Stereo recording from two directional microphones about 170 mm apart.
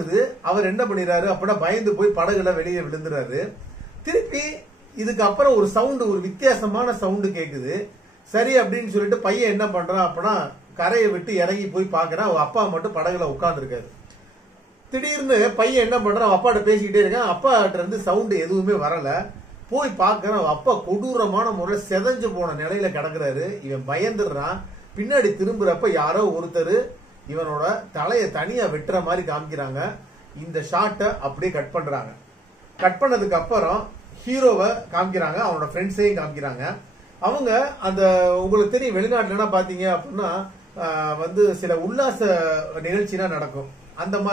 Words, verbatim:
அவர் என்ன பண்ணிடுறாரு அப்படின்னா பயந்து போய் படகுல வெளியே விழுந்துறாரு. திருப்பி இதுக்கு அப்புறம் ஒரு சவுண்டு, ஒரு வித்தியாசமான சவுண்டு கேக்குது. சரி அப்படின்னு சொல்லிட்டு பையன் என்ன பண்றான் அப்படின்னா கரையை விட்டு இறங்கி போய் பாக்குறான். அப்பா மட்டும் படகுல உட்கார்ந்து இருக்காரு. திடீர்னு பையன் என்ன பண்றான், அப்பாட்ட பேசிக்கிட்டே இருக்கான். அப்பா கிட்ட இருந்து சவுண்டு எதுவுமே வரல. போய் பாக்குறான், அப்பா கொடூரமான முறையில் செதஞ்சு போன நிலையில கிடக்குறாரு. இவன் பயந்துடுறான். பின்னாடி திரும்புறப்ப யாரோ ஒருத்தர் இவனோட தலையை தனியா வெட்டுற மாதிரி காமிக்கிறாங்க. இந்த ஷாட்டை அப்படியே கட் பண்றாங்க. கட் பண்ணதுக்கு அப்புறம் ஹீரோவை காமிக்கிறாங்க, அவனோட ஃப்ரெண்ட்ஸையும் காமிக்கிறாங்க. அவங்க அந்த உங்களுக்கு தெரியும் வெளிநாட்டுல பாத்தீங்க அப்படின்னா வந்து சில உல்லாச நிகழ்ச்சினா நடக்கும். அந்த மாதிரி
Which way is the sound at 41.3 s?
25° right (ahead or behind).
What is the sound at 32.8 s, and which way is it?
Speech, 15° right (ahead or behind).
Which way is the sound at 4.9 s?
20° right (ahead or behind).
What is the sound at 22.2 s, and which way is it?
Speech, 20° right (ahead or behind).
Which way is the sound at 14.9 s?
25° right (ahead or behind).